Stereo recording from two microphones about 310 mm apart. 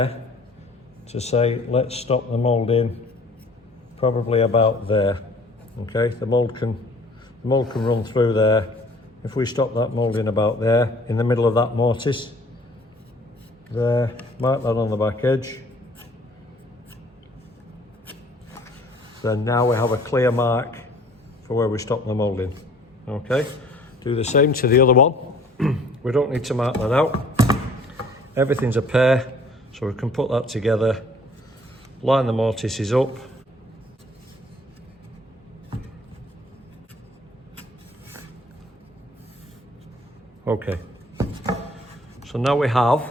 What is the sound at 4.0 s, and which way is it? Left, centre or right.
A man's voice, centre.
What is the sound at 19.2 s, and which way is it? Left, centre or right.
A man's voice, centre.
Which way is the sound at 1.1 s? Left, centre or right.
Left.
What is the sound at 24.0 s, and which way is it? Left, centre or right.
Speech, centre.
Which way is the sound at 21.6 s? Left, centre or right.
Centre.